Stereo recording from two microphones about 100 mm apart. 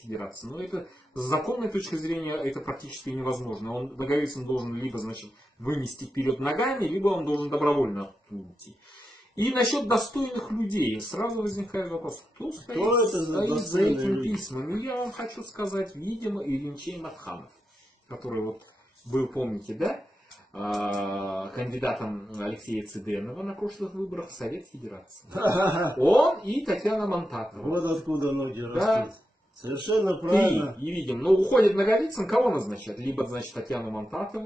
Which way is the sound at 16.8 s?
Centre (ahead or behind).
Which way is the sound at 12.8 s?
Centre (ahead or behind).